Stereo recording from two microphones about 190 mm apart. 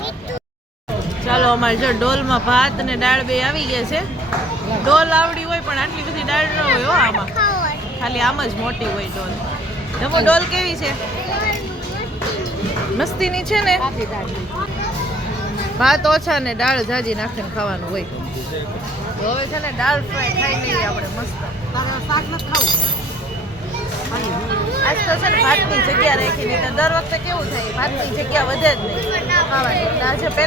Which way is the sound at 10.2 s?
5° left (ahead or behind).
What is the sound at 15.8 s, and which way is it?
Speech, centre (ahead or behind).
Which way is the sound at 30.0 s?
10° left (ahead or behind).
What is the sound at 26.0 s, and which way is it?
Speech, 10° left (ahead or behind).